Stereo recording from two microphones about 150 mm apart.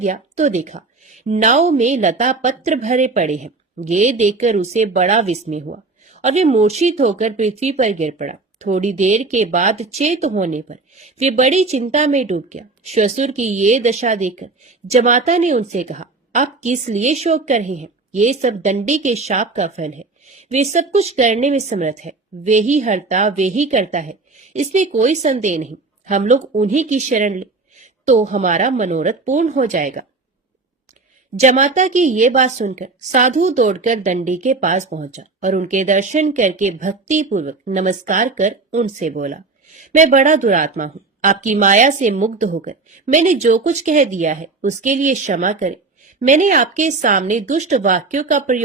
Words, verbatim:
गया तो देखा नाव में लता पत्र भरे पड़े हैं। ये देखकर उसे बड़ा विस्मय हुआ और वे मूर्छित होकर पृथ्वी पर गिर पड़ा। थोड़ी देर के बाद चेत होने पर वे बड़ी चिंता में डूब गया। श्वशुर की ये दशा देखकर जमाता ने उनसे कहा, आप किस लिए शोक कर रहे हैं? ये सब दंडी के शाप का फल है। वे सब कुछ करने में समर्थ है, वे ही हरता वे ही करता है, इसमें कोई संदेह नहीं। हम लोग उन्हीं की शरण ले तो हमारा मनोरथ पूर्ण हो जाएगा। जमाता की ये बात सुनकर साधु दौड़कर दंडी के पास पहुंचा और उनके दर्शन करके भक्ति पूर्वक नमस्कार कर उनसे बोला, मैं बड़ा दुरात्मा हूँ। आपकी माया से मुग्ध होकर मैंने जो कुछ कह दिया है उसके लिए क्षमा करें। मैंने आपके सामने दुष्ट वाक्यों का प्रयोग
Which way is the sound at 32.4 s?
50° right (ahead or behind).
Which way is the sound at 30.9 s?
50° right (ahead or behind).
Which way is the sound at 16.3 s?
55° right (ahead or behind).